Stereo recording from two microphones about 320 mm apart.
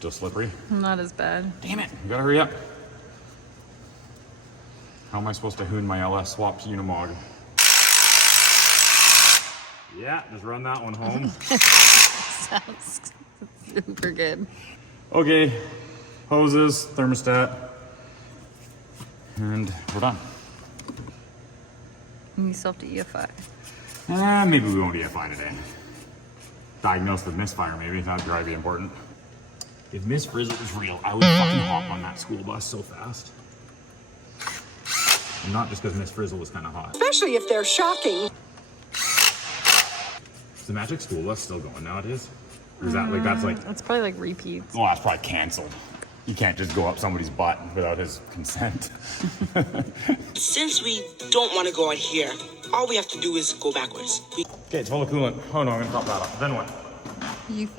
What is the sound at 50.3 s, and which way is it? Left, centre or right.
Speech, centre.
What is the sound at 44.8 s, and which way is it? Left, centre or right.
Speech, right.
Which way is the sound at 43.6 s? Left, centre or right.
Centre.